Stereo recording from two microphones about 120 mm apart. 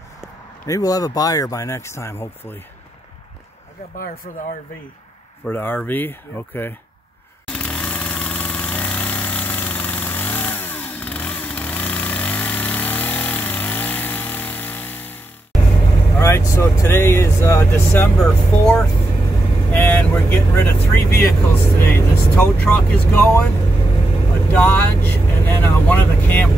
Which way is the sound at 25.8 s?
15° left (ahead or behind).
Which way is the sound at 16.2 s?
25° left (ahead or behind).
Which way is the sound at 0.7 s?
30° left (ahead or behind).